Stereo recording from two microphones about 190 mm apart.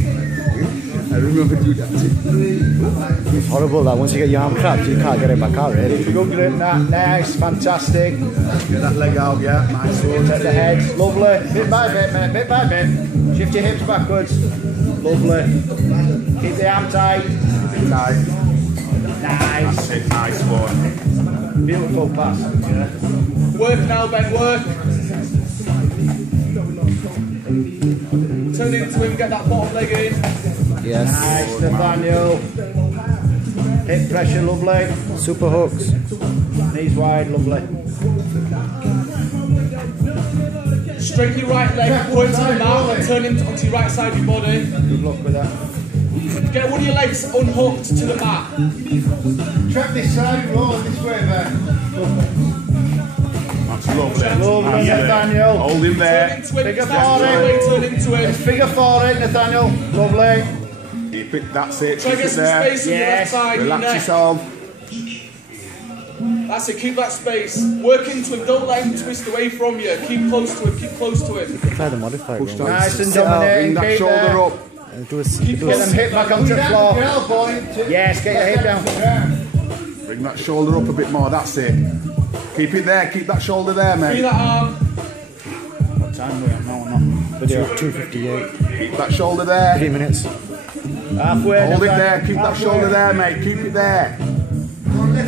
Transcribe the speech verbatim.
I remember do that. It's horrible that once you get your arm cramped, you can't get it back out, really. Big under it, that, nice, fantastic. Get that leg out, yeah, nice. Rotate the head, lovely. Bit by bit, mate, bit by bit. Shift your hips backwards, lovely. Keep the arm tight. Tight. Nice. That's it, nice one. Beautiful pass. Yeah. Work now, Ben, work. Turn into him, get that bottom leg in. Yes. Nice, Nathaniel. Hip pressure, lovely. Super hooks. Knees wide, lovely. Straighten your right leg, point to the mat, and turn into onto your right side of your body. Good luck with that. Get one of your legs unhooked to the mat. Trap this side, roll this way, man. That's lovely. Lovely, Nathaniel. Hold him there. Figure for it. Turn into it. Figure for it, Nathaniel. Lovely. Keep it, that's it. Try to get some there. Space on yes. your left side. Relax your yourself. That's it, keep that space. Work into him, don't let him twist away from you. Keep close to him, keep close to him. Try the modifier. Push down. Nice and dominating. Bring that shoulder there. Up. Uh, do a, keep do get them hip back onto the floor. Yes, get your hip down. Bring that shoulder up a bit more, that's it. Keep it there, keep that shoulder there, mate. Free that arm. What time are we at now or not? Video two fifty-eight. Keep that shoulder there. Three minutes. Halfway. Hold it there, keep halfway. That shoulder there, mate, keep it there.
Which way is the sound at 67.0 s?
45° left (ahead or behind).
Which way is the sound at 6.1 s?
30° right (ahead or behind).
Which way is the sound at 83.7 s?
20° right (ahead or behind).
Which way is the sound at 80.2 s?
30° right (ahead or behind).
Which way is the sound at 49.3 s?
40° right (ahead or behind).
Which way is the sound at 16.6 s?
40° right (ahead or behind).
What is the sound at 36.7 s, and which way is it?
A man's voice, 45° right (ahead or behind).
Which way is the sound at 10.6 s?
30° right (ahead or behind).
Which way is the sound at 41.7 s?
45° left (ahead or behind).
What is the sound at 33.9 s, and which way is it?
A man's voice, 45° right (ahead or behind).